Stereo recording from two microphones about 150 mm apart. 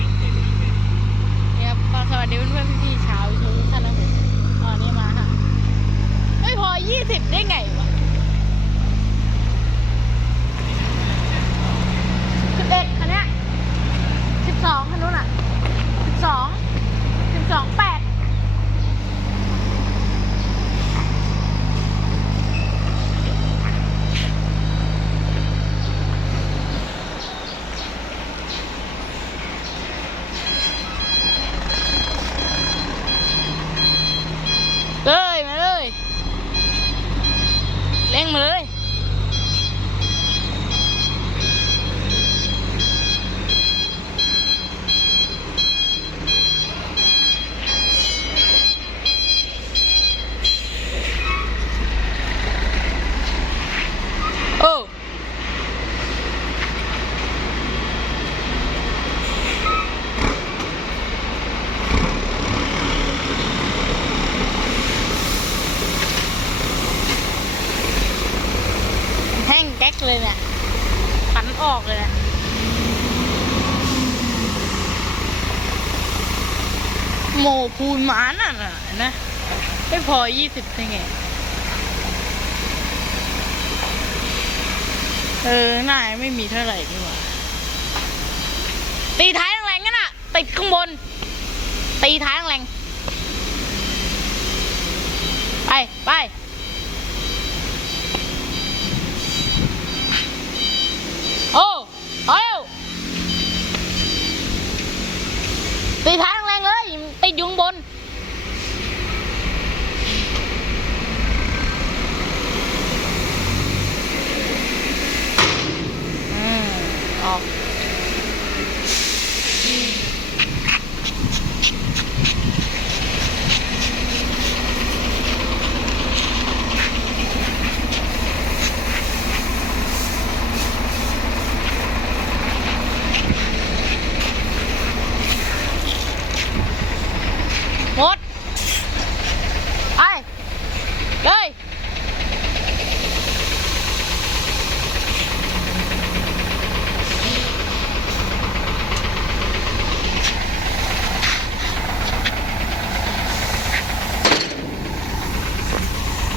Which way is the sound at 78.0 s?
10° right (ahead or behind).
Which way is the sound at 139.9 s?
25° right (ahead or behind).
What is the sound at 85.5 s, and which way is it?
Speech, 15° right (ahead or behind).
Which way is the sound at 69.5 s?
15° right (ahead or behind).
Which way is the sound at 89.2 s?
10° left (ahead or behind).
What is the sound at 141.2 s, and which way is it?
Vehicle, 40° right (ahead or behind).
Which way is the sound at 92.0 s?
5° right (ahead or behind).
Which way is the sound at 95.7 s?
10° right (ahead or behind).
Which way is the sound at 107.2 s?
35° right (ahead or behind).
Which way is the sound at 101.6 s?
35° right (ahead or behind).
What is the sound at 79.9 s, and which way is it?
Speech, 10° right (ahead or behind).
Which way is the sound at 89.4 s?
Centre (ahead or behind).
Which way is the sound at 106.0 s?
30° right (ahead or behind).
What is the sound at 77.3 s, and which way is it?
A child's voice, 25° right (ahead or behind).